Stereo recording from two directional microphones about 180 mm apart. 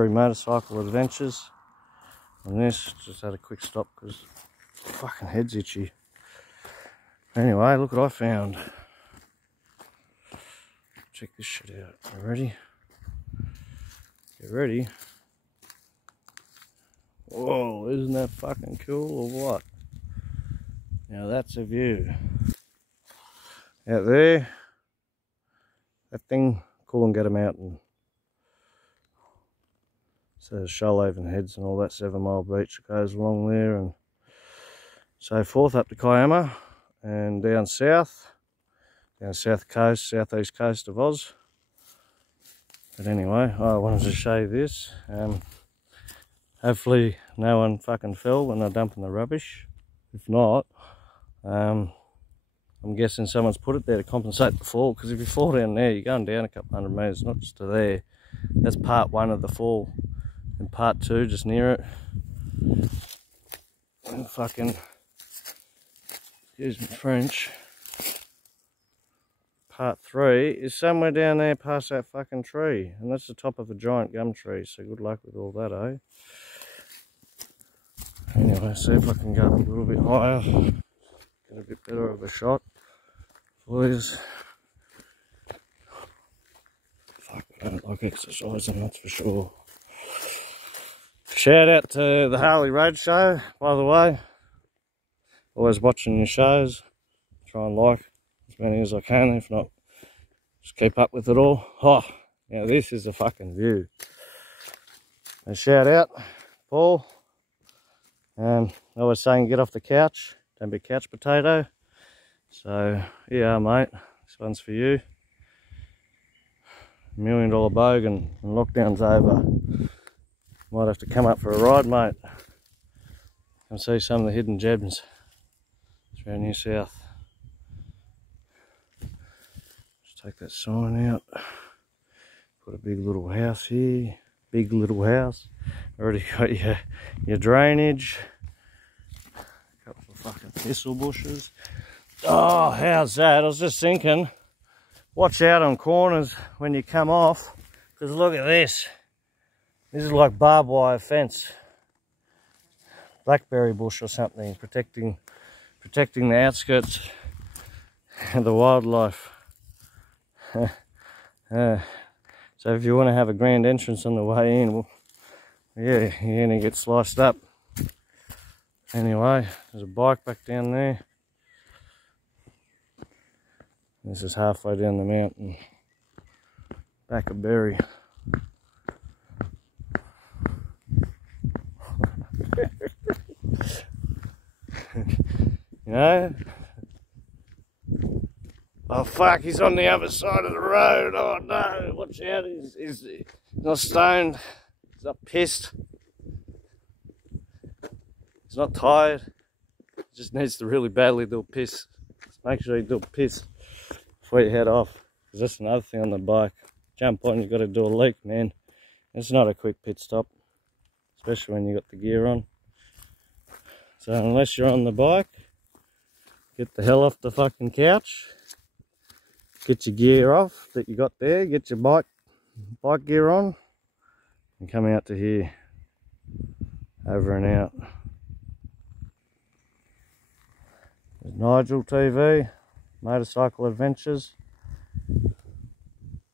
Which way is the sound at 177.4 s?
15° right (ahead or behind).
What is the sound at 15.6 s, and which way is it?
Biting, 75° left (ahead or behind).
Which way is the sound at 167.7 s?
60° left (ahead or behind).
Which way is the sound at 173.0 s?
70° left (ahead or behind).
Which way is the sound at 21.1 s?
25° left (ahead or behind).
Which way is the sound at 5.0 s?
Centre (ahead or behind).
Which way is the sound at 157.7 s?
20° right (ahead or behind).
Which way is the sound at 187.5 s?
60° left (ahead or behind).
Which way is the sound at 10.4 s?
Centre (ahead or behind).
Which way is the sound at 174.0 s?
15° right (ahead or behind).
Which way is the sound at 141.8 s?
30° right (ahead or behind).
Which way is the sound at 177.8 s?
20° right (ahead or behind).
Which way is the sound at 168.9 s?
Centre (ahead or behind).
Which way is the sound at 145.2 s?
15° right (ahead or behind).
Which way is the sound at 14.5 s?
Centre (ahead or behind).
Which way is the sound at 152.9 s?
10° right (ahead or behind).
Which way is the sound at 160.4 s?
25° right (ahead or behind).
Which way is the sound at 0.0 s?
10° right (ahead or behind).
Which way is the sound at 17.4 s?
Centre (ahead or behind).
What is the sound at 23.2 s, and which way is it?
Biting, centre (ahead or behind).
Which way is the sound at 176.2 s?
60° left (ahead or behind).